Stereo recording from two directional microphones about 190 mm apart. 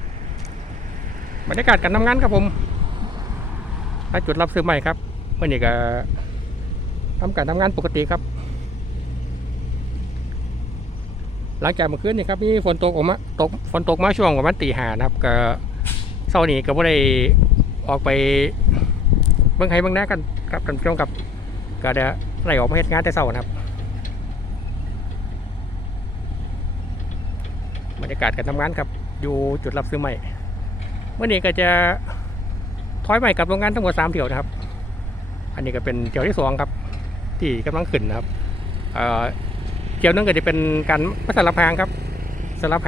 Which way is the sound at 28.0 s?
5° left (ahead or behind).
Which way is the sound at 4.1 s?
10° right (ahead or behind).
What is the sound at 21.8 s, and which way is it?
Speech, 10° left (ahead or behind).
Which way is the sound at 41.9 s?
55° right (ahead or behind).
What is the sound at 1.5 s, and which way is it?
Speech, 5° right (ahead or behind).